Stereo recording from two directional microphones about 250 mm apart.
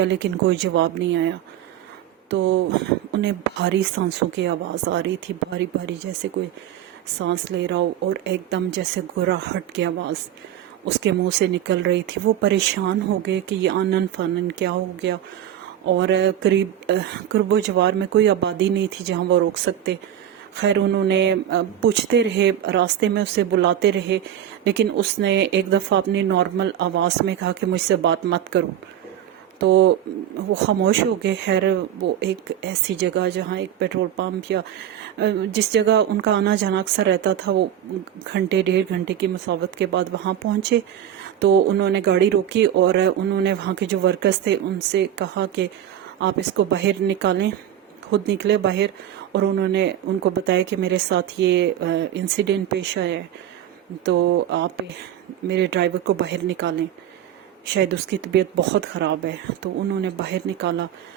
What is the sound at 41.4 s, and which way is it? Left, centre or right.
Speech, right.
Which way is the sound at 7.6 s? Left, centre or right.
Right.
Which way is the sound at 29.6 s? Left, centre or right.
Right.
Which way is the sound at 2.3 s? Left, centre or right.
Right.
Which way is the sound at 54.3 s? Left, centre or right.
Right.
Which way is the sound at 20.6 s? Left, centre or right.
Right.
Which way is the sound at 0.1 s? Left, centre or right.
Right.